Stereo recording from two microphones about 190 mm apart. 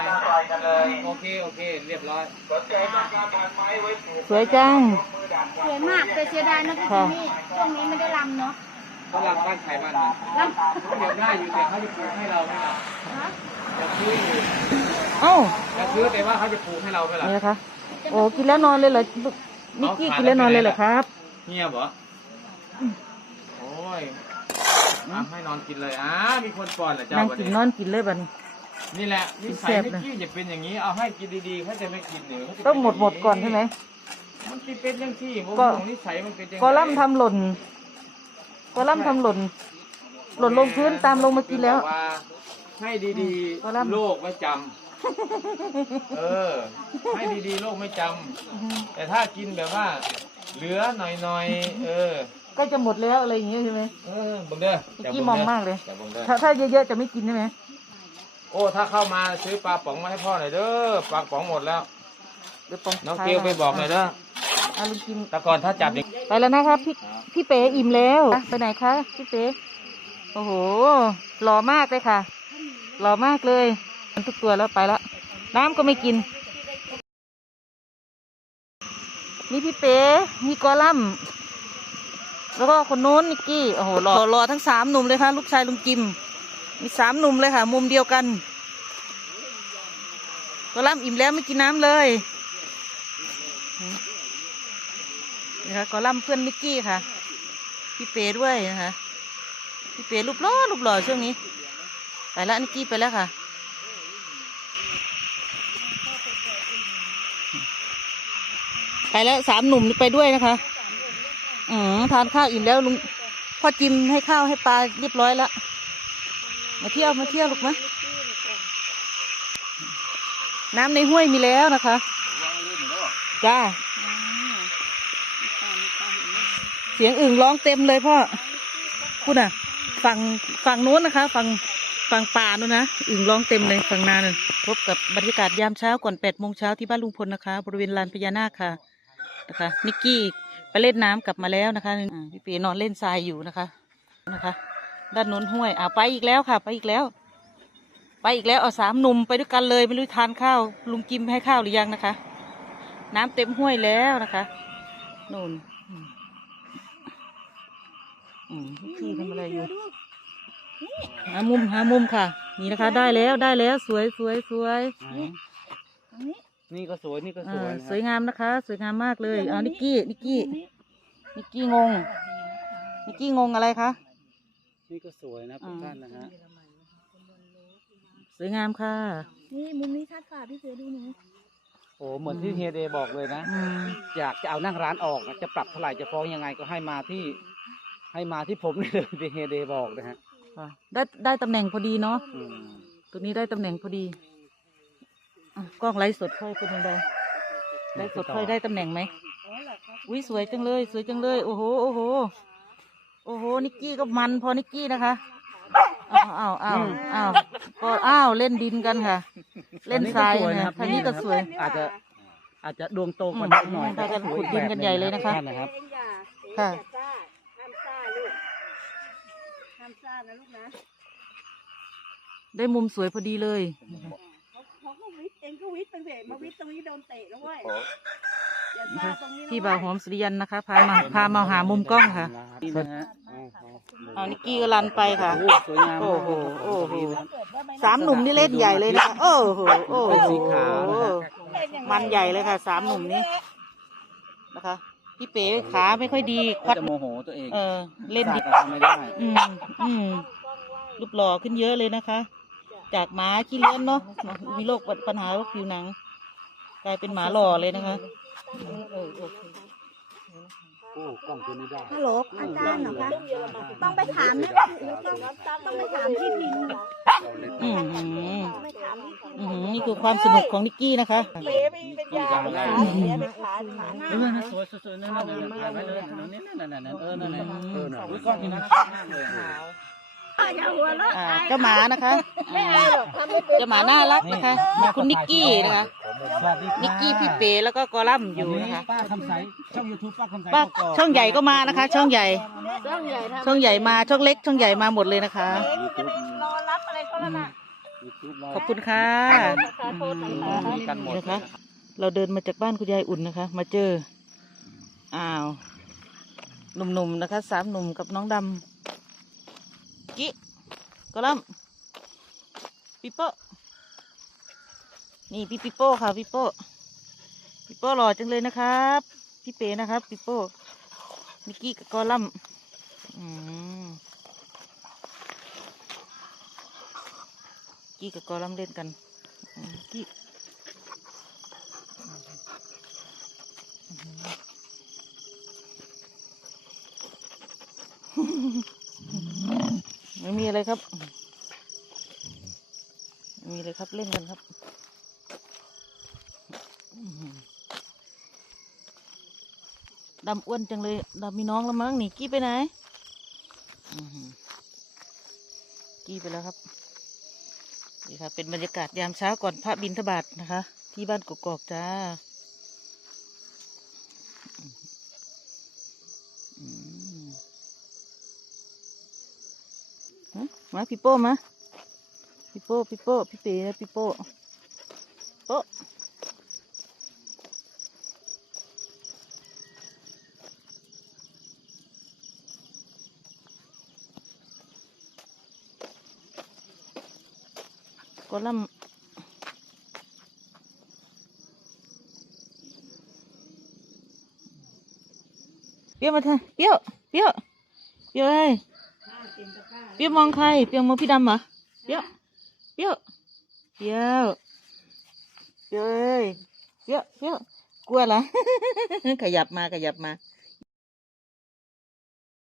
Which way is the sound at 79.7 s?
5° right (ahead or behind).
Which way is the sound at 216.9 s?
45° right (ahead or behind).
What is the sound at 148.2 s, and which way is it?
Speech, 5° right (ahead or behind).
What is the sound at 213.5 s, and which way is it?
Speech, 10° left (ahead or behind).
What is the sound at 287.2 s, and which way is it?
Speech, 50° right (ahead or behind).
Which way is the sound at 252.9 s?
30° left (ahead or behind).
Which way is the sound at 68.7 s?
10° left (ahead or behind).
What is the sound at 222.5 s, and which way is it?
Speech, 10° right (ahead or behind).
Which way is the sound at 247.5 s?
25° left (ahead or behind).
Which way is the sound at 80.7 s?
Centre (ahead or behind).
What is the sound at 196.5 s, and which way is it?
Chicken, 50° right (ahead or behind).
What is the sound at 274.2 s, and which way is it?
Speech, 60° right (ahead or behind).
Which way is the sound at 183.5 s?
60° right (ahead or behind).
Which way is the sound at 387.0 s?
5° right (ahead or behind).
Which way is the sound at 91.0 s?
5° right (ahead or behind).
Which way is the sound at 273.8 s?
45° right (ahead or behind).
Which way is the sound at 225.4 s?
60° right (ahead or behind).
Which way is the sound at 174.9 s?
25° right (ahead or behind).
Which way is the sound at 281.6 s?
20° right (ahead or behind).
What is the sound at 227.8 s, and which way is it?
Chicken, 60° right (ahead or behind).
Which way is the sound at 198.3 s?
10° right (ahead or behind).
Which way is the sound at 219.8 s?
50° right (ahead or behind).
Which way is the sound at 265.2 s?
40° right (ahead or behind).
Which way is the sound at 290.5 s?
20° right (ahead or behind).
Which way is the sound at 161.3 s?
Centre (ahead or behind).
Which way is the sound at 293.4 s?
15° right (ahead or behind).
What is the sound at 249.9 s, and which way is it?
Speech, 40° left (ahead or behind).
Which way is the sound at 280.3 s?
60° right (ahead or behind).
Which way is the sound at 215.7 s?
65° right (ahead or behind).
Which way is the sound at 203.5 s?
15° right (ahead or behind).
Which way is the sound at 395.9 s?
15° right (ahead or behind).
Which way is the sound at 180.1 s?
40° right (ahead or behind).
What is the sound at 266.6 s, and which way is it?
Dog, 10° right (ahead or behind).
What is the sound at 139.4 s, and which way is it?
Speech, centre (ahead or behind).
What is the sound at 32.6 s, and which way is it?
Speech, 10° right (ahead or behind).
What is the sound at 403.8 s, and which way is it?
Speech, 5° right (ahead or behind).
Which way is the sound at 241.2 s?
40° right (ahead or behind).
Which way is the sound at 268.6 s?
40° right (ahead or behind).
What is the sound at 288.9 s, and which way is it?
Speech, 55° right (ahead or behind).